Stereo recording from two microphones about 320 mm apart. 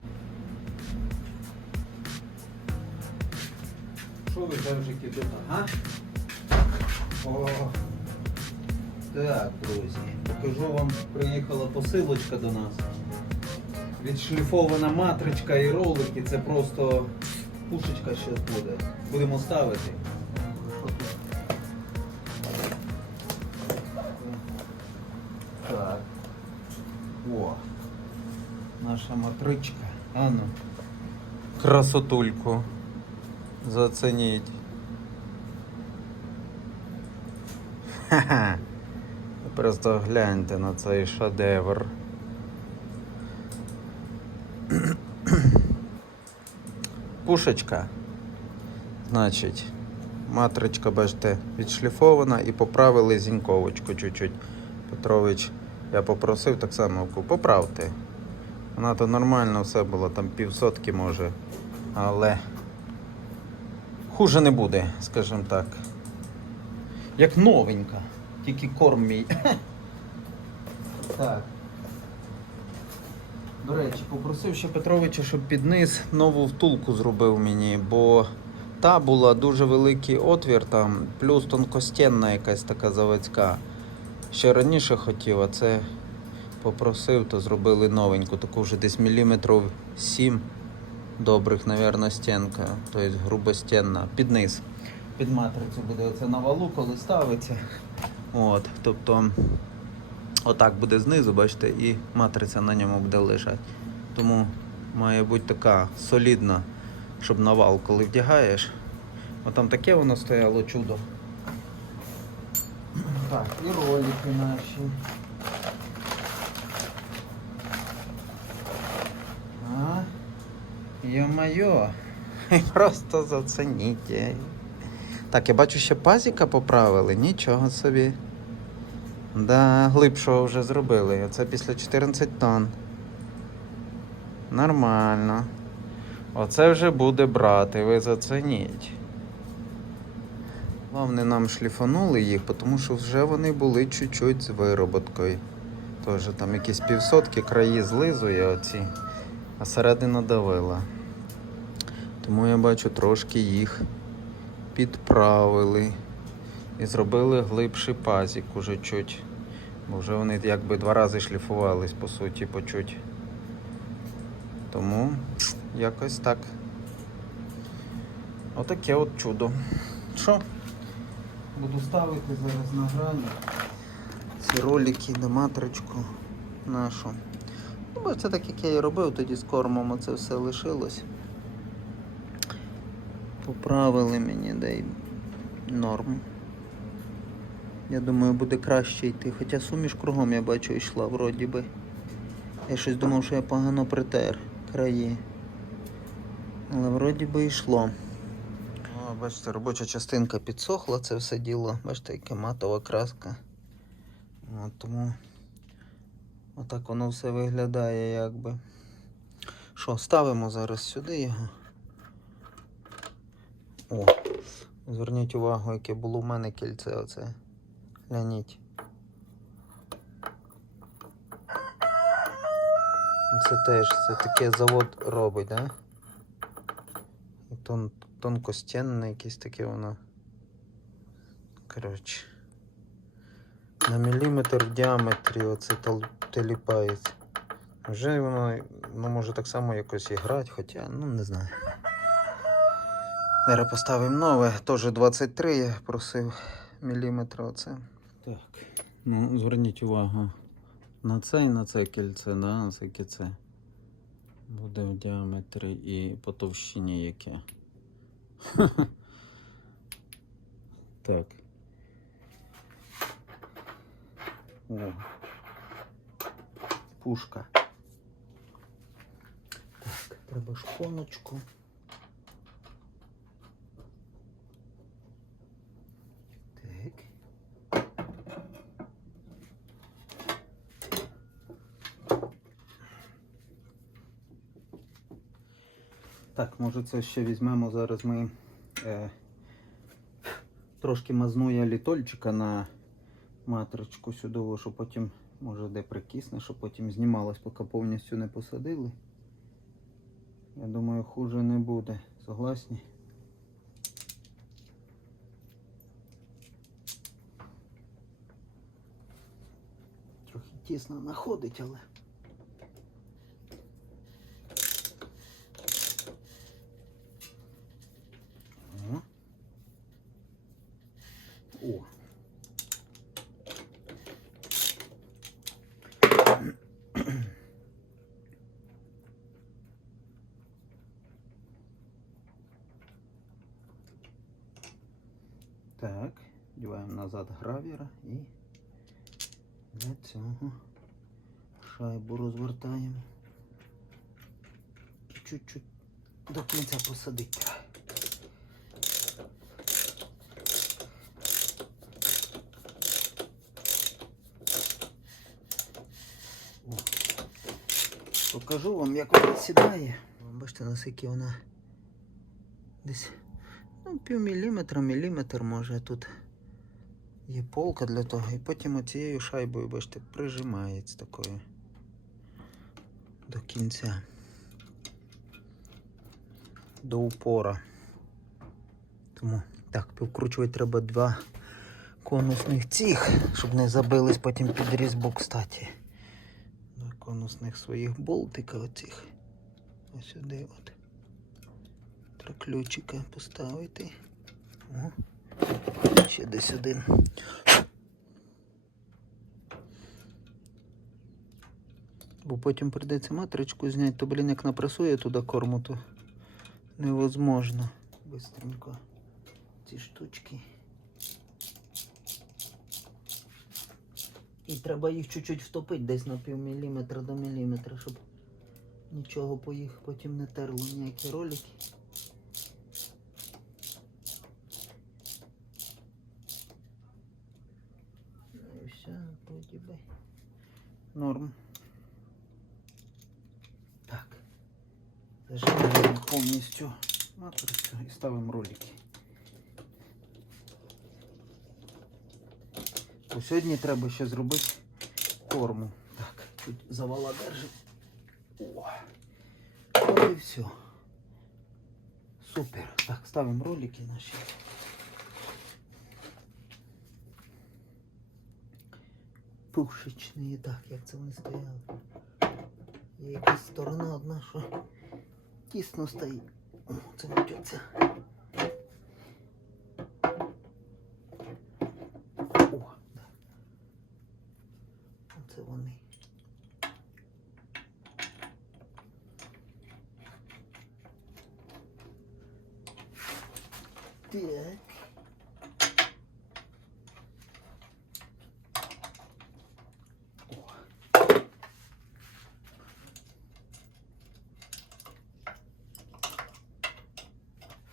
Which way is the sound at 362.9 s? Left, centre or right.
Centre.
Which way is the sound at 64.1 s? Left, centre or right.
Centre.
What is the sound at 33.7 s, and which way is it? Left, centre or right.
Speech, centre.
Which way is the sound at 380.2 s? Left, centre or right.
Centre.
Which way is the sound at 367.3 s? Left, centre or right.
Centre.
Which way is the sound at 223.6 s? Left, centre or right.
Centre.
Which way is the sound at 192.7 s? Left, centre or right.
Centre.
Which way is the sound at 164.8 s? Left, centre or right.
Centre.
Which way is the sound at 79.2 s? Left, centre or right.
Centre.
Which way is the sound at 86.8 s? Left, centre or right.
Centre.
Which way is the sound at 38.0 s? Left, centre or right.
Centre.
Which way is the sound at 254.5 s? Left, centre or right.
Centre.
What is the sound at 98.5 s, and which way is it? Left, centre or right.
Speech, right.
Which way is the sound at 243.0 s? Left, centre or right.
Centre.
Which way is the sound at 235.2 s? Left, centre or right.
Centre.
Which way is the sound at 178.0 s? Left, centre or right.
Centre.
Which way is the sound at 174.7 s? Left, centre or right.
Centre.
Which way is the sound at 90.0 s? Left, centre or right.
Centre.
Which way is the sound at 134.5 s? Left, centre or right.
Centre.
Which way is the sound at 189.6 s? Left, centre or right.
Centre.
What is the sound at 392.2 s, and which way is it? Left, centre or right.
Speech, centre.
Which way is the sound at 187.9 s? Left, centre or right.
Centre.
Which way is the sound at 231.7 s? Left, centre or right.
Centre.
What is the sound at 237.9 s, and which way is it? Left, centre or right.
Speech, centre.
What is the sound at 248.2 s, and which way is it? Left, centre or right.
Speech, left.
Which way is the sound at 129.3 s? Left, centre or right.
Centre.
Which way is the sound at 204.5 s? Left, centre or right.
Centre.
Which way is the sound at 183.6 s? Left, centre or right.
Centre.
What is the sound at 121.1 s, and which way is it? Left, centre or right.
Speech, right.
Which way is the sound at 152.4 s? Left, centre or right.
Centre.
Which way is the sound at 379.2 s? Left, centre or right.
Centre.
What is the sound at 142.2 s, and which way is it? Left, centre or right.
Speech, centre.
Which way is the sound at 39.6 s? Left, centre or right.
Centre.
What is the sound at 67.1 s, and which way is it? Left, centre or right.
Speech, right.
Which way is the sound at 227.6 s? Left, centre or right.
Centre.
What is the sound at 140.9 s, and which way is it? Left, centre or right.
A man's voice, centre.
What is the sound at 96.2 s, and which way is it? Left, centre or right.
Speech, centre.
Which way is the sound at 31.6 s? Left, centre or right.
Centre.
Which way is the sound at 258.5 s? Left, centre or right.
Centre.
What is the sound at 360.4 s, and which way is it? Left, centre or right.
Speech, centre.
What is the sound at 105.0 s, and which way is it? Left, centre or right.
Speech, right.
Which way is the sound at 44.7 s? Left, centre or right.
Centre.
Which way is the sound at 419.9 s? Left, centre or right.
Centre.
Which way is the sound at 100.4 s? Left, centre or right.
Right.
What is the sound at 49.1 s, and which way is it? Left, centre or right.
Speech, centre.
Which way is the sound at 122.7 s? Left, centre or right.
Centre.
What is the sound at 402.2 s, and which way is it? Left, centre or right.
Speech, centre.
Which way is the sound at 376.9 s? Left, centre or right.
Centre.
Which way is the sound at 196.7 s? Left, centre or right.
Centre.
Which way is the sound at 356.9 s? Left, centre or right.
Centre.